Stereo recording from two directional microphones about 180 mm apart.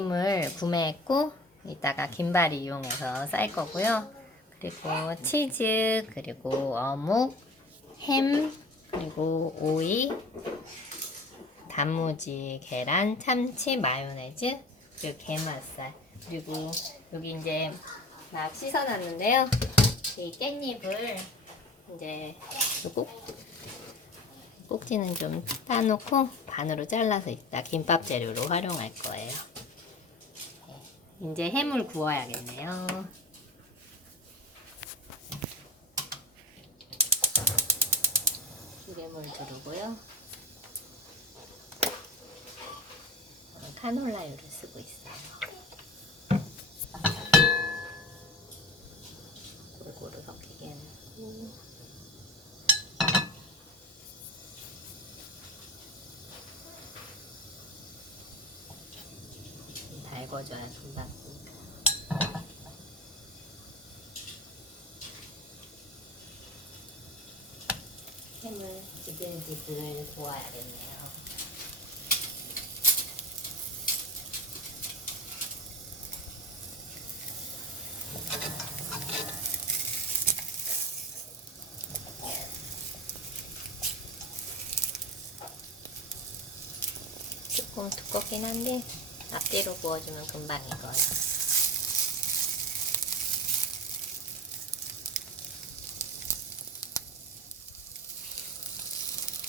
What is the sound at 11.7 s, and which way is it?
Speech, 40° left (ahead or behind).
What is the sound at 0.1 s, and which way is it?
Speech, 20° left (ahead or behind).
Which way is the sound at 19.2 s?
45° left (ahead or behind).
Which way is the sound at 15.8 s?
45° left (ahead or behind).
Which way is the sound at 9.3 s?
45° left (ahead or behind).